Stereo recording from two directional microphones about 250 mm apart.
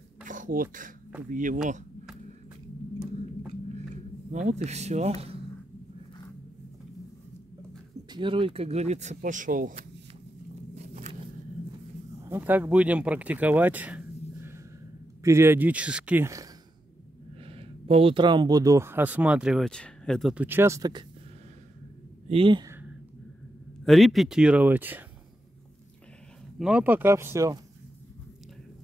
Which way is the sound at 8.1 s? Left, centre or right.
Centre.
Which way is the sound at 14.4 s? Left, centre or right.
Centre.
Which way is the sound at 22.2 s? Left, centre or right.
Right.